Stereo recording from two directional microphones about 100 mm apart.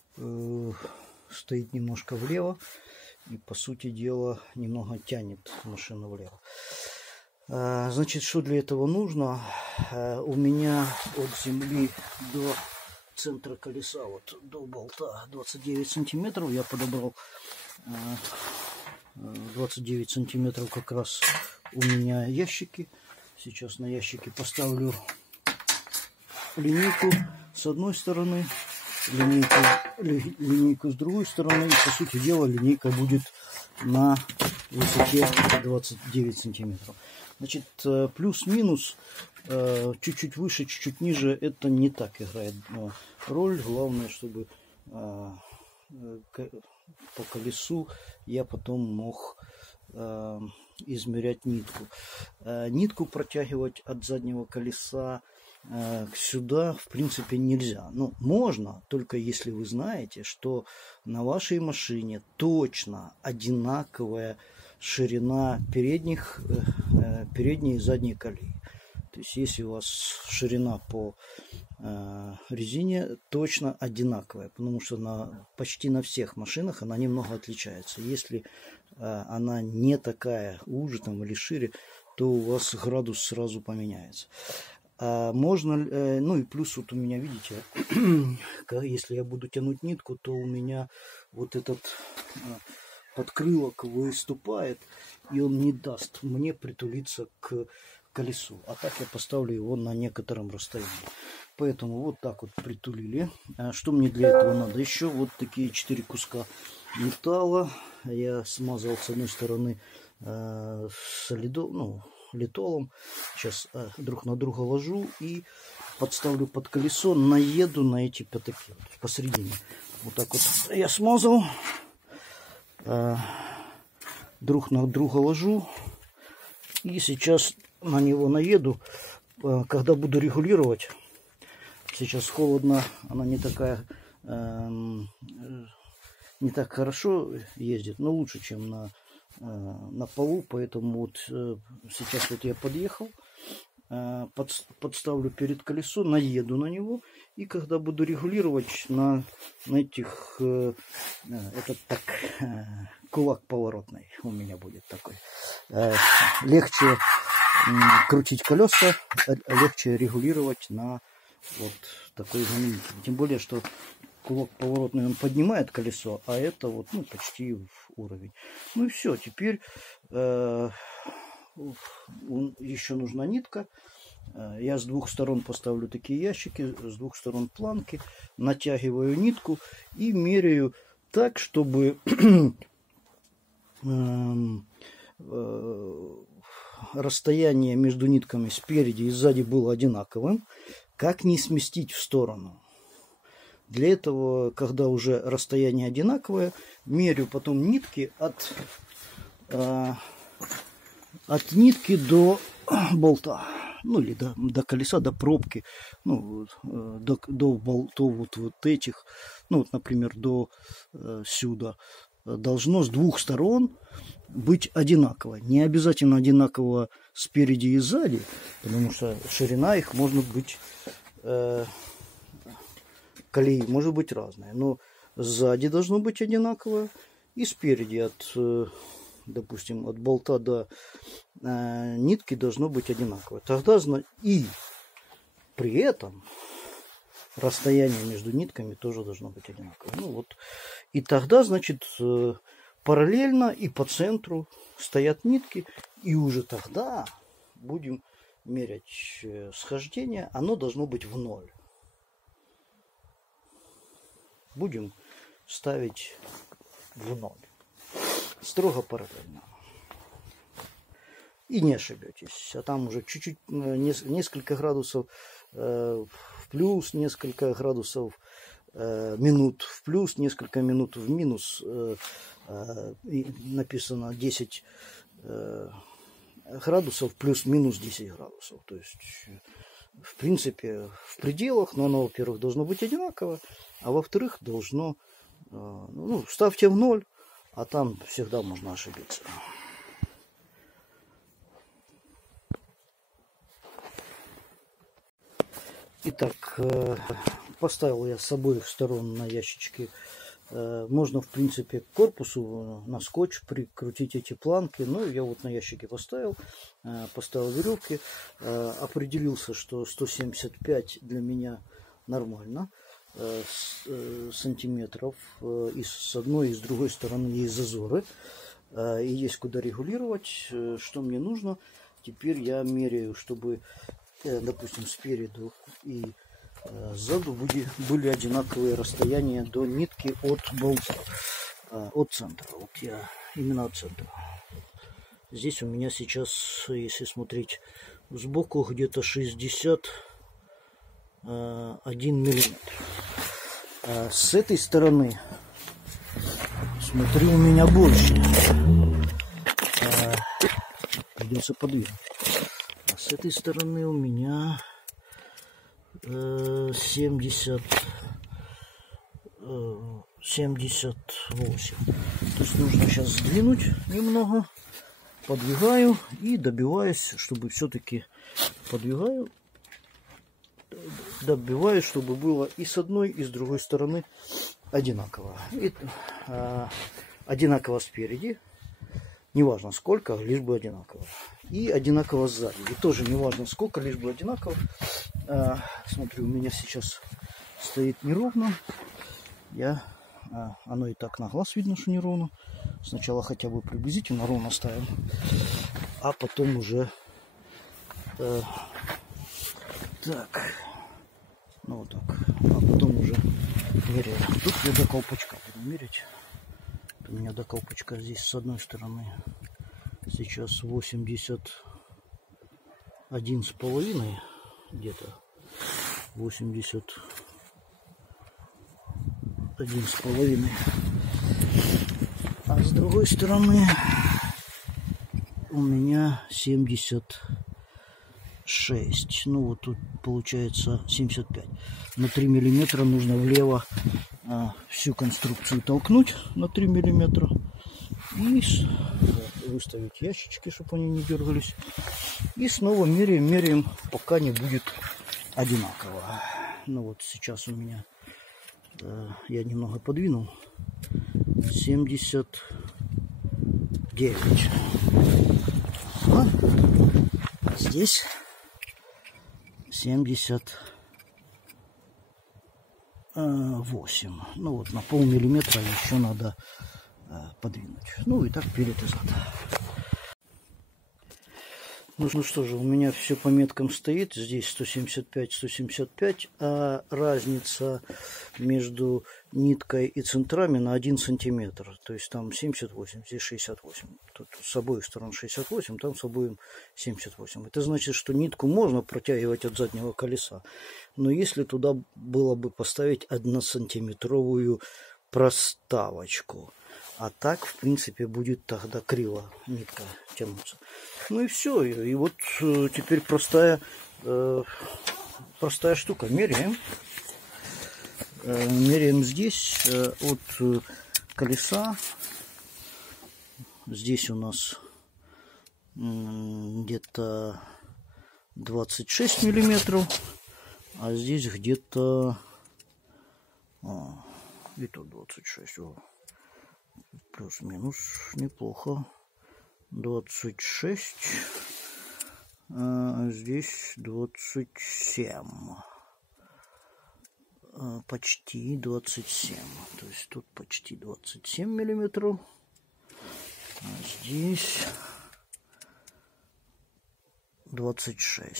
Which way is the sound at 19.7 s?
5° right (ahead or behind).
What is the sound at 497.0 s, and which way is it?
Speech, 10° left (ahead or behind).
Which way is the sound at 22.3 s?
Centre (ahead or behind).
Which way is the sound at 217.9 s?
30° right (ahead or behind).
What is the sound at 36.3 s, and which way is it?
Speech, 20° left (ahead or behind).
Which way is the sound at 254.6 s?
Centre (ahead or behind).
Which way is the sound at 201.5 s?
10° right (ahead or behind).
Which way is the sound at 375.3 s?
25° left (ahead or behind).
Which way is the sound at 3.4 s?
5° left (ahead or behind).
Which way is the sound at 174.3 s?
15° left (ahead or behind).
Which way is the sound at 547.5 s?
20° right (ahead or behind).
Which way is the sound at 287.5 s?
20° right (ahead or behind).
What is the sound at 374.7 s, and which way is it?
Speech, 5° left (ahead or behind).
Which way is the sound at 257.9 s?
20° left (ahead or behind).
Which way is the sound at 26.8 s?
65° left (ahead or behind).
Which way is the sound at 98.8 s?
15° left (ahead or behind).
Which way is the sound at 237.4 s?
5° right (ahead or behind).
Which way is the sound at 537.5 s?
15° right (ahead or behind).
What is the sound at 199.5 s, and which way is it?
Speech, 5° left (ahead or behind).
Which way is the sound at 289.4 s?
5° left (ahead or behind).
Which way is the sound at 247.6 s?
5° right (ahead or behind).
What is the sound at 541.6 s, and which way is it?
Speech, 20° left (ahead or behind).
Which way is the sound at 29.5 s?
25° left (ahead or behind).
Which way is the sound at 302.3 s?
15° left (ahead or behind).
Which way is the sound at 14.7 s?
30° right (ahead or behind).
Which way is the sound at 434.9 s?
35° left (ahead or behind).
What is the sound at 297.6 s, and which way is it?
Speech, 30° left (ahead or behind).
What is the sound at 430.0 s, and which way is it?
Speech, centre (ahead or behind).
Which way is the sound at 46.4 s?
15° right (ahead or behind).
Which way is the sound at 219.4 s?
Centre (ahead or behind).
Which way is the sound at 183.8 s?
10° left (ahead or behind).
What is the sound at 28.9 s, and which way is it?
Cutlery, 30° left (ahead or behind).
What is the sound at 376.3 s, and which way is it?
Speech, 20° left (ahead or behind).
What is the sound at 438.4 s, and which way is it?
Speech, 90° left.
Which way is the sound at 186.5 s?
10° left (ahead or behind).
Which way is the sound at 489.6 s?
15° right (ahead or behind).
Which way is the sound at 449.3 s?
25° left (ahead or behind).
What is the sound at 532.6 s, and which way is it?
Speech, 30° right (ahead or behind).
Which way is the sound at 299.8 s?
40° left (ahead or behind).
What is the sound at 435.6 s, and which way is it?
Speech, 45° left (ahead or behind).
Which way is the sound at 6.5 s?
5° left (ahead or behind).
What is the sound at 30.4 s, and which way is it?
Speech, 40° left (ahead or behind).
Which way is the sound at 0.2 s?
Centre (ahead or behind).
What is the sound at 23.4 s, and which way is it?
Speech, 20° right (ahead or behind).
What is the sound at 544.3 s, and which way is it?
Speech, 20° right (ahead or behind).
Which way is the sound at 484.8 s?
10° left (ahead or behind).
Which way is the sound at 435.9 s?
75° left (ahead or behind).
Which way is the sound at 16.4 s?
20° left (ahead or behind).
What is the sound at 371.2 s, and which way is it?
Speech, 25° left (ahead or behind).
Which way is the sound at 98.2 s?
Centre (ahead or behind).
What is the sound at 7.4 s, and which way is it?
Speech, centre (ahead or behind).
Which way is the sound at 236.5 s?
Centre (ahead or behind).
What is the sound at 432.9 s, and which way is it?
Speech, 5° left (ahead or behind).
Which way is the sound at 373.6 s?
35° left (ahead or behind).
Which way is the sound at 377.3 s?
35° left (ahead or behind).